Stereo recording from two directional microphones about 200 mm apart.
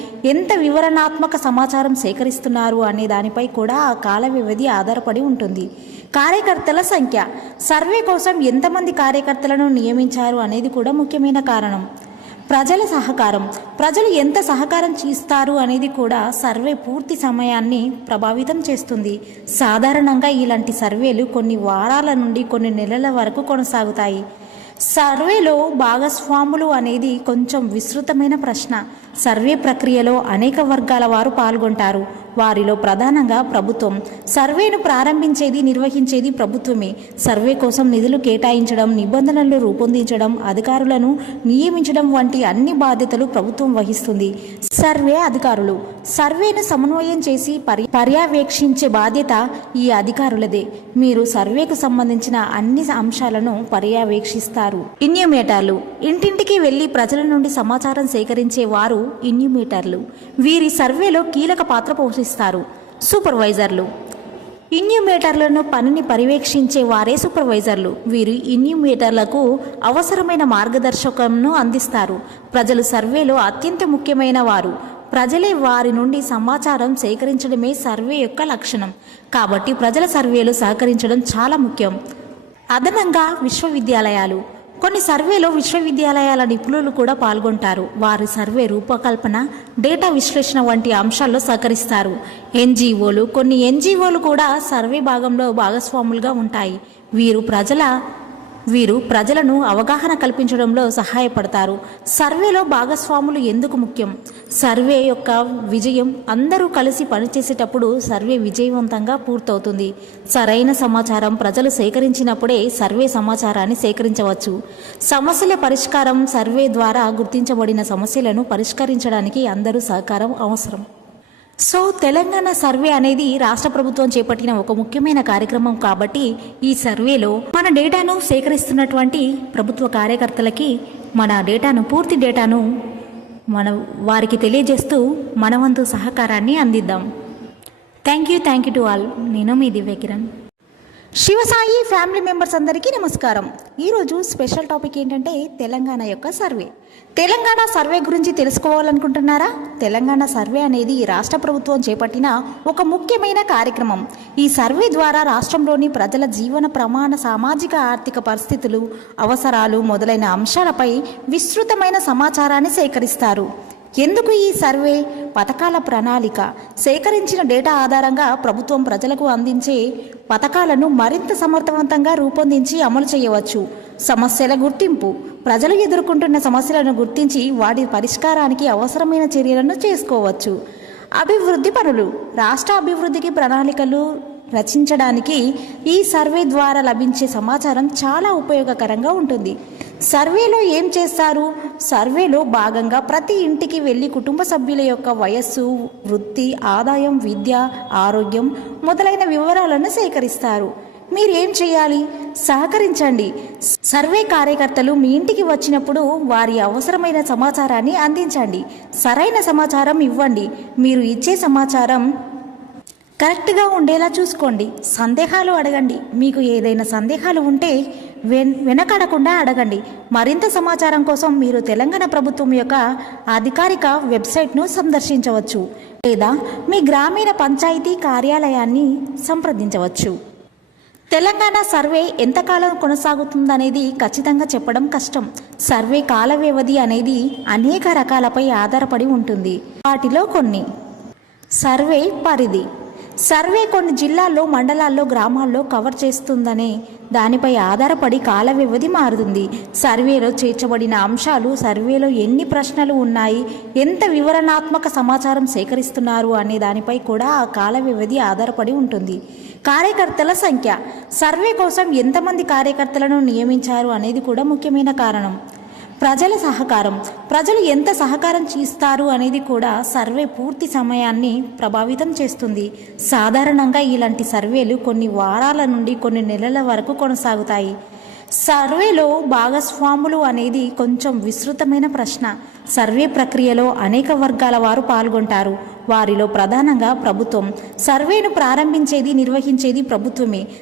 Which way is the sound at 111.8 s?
40° right (ahead or behind).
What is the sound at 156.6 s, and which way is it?
A woman's voice, 45° right (ahead or behind).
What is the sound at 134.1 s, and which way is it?
A woman's voice, 40° right (ahead or behind).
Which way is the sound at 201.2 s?
45° right (ahead or behind).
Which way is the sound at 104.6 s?
40° right (ahead or behind).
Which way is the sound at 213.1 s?
45° right (ahead or behind).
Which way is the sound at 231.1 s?
45° right (ahead or behind).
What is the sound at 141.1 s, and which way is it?
A woman's voice, 40° right (ahead or behind).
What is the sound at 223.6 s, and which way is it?
A woman's voice, 40° right (ahead or behind).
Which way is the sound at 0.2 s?
40° right (ahead or behind).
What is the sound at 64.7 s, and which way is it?
A woman's voice, 40° right (ahead or behind).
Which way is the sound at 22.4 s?
40° right (ahead or behind).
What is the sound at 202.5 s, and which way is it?
A woman's voice, 45° right (ahead or behind).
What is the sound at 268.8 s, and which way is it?
A woman's voice, 40° right (ahead or behind).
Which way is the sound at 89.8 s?
40° right (ahead or behind).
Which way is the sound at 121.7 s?
40° right (ahead or behind).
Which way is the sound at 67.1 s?
40° right (ahead or behind).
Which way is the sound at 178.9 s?
45° right (ahead or behind).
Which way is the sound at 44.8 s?
40° right (ahead or behind).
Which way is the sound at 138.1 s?
40° right (ahead or behind).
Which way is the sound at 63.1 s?
40° right (ahead or behind).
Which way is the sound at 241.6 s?
40° right (ahead or behind).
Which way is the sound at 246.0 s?
40° right (ahead or behind).